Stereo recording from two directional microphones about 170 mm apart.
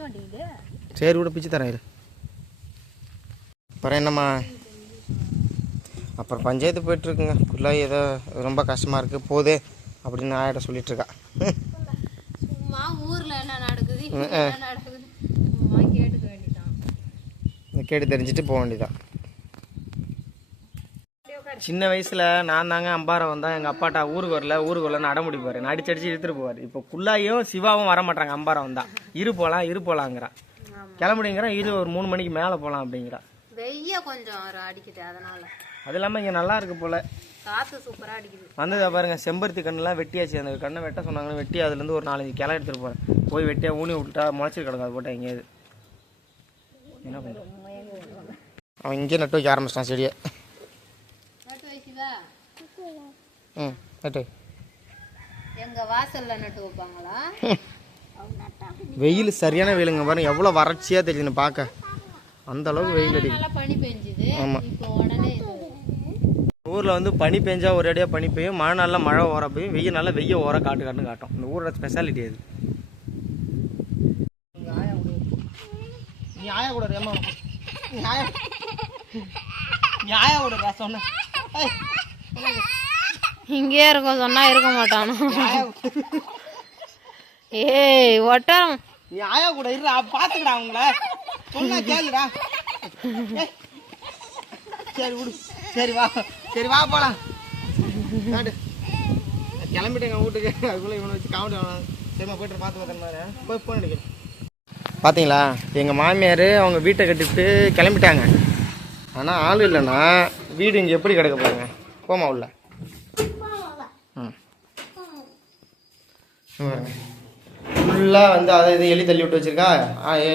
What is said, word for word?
சரி கூட பிச்சு தரேன். அப்புறம் என்னம்மா அப்புறம் பஞ்சாயத்து போயிட்டுருக்குங்க. குள்ளாய் ஏதோ ரொம்ப கஷ்டமாக இருக்குது போதே அப்படின்னு ஆயிட்ட சொல்லிட்டுருக்கா. ஊரில் என்ன நடக்குது கேட்டுக்க வேண்டியதான், கேட்டு தெரிஞ்சுட்டு போக வேண்டியதான். சின்ன வயசில் நான் தாங்க அம்பாரம் வந்தால் எங்கள் அப்பாட்டா ஊருக்கு வரல ஊருக்கு வரலன்னு அடம் முடிப்பார், அடிச்சு அடிச்சு இழுத்துட்டு போவார். இப்போ குள்ளாயும் சிவாவும் வர மாட்டாங்க. அம்பாரம் வந்தா இரு போகலாம் இரு போகலாங்கிறான், கிளம்புடிங்கிறான், இரு ஒரு மூணு மணிக்கு மேலே போகலாம் அப்படிங்கிறான். வெய்ய கொஞ்சம் அடிக்குது அதனால. அது இல்லாமல் இங்கே நல்லா இருக்கு போல, காற்று சூப்பராக அடிக்குது. வந்ததா பாருங்க செம்பருத்தி கண்ணெலாம் வெட்டியாச்சு. அந்த கண்ணை வெட்ட சொன்னாங்கன்னு வெட்டி அதுலேருந்து ஒரு நாலஞ்சு கிளை எடுத்துகிட்டு போகிறேன். போய் வெட்டியாக ஊனி விட்டுட்டா முளைச்சிட்டு கிடக்காது போட்டேன் எங்கேயாவது. என்ன பண்ணுறேன் அவன் இங்கே நட்டு வைக்க ஆரம்பிச்சிட்டான் செடியை. ம் நட்டு எங்கள் வாசலில் நட்டு வைப்பாங்களா? வெயில் சரியான வெயிலுங்க பாருங்க, எவ்வளோ வறட்சியாக தெரியுதுன்னு பார்க்க. அந்த அளவுக்கு வெயில் அடிக்குது. பனி பெஞ்சுது. ஆமாம் ஊரில் வந்து பனி பெஞ்சா ஒரு அடியாக பனி பெய்யும், மழை நாளில் மழை ஓர பெய்யும், வெயில் நாளில் வெய்ய ஓர காட்டு காட்டுன்னு காட்டும். இந்த ஊரோட ஸ்பெஷாலிட்டி அது. நீ ஆயா கூட ஏமா ஆயா நீ ஆயா கூட சொன்ன இங்கே இருக்க சொன்னா இருக்க மாட்டானோ. ஏய் ஒட்டம் நீ ஆயா கூட இருடா, பாத்துக்கடா அவங்கள சொன்னா கேளுடா. சரி விடு, சரி வா சரி வா போலாம். கிளம்பிட்டேங்க வீட்டுக்கு, அதுக்குள்ள இவனை வச்சு காமெடி ஆகணும். சரிம்மா போய்ட்டு பார்த்து பார்த்தேன் போய் போன் அடிக்கிறேன். பார்த்தீங்களா எங்கள் மாமியார் அவங்க வீட்டை கட்டிட்டு கிளம்பிட்டாங்க. ஆனால் ஆள் இல்லைன்னா வீடு இங்கே எப்படி கிடக்க போகிறாங்க. போமா உள்ள. ம் ஃபுல்லாக வந்து அதை இதை எலி தள்ளி விட்டு வச்சுருக்கா.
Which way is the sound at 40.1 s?
15° left (ahead or behind).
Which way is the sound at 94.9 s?
20° left (ahead or behind).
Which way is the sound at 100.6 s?
Centre (ahead or behind).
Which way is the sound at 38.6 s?
20° left (ahead or behind).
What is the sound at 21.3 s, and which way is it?
A man's voice, 5° left (ahead or behind).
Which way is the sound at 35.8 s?
10° left (ahead or behind).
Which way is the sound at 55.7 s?
50° left (ahead or behind).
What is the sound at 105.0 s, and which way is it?
Speech, centre (ahead or behind).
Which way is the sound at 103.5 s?
25° left (ahead or behind).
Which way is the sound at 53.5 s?
5° left (ahead or behind).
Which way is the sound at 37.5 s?
15° right (ahead or behind).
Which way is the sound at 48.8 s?
5° left (ahead or behind).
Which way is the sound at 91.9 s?
15° left (ahead or behind).